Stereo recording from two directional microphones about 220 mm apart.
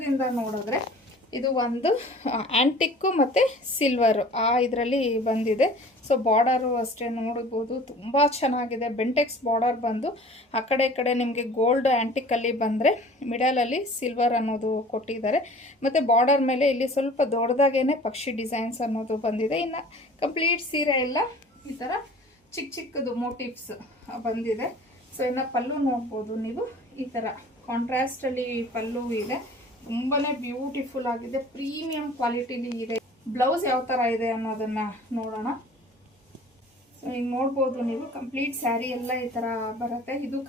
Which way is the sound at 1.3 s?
20° left (ahead or behind).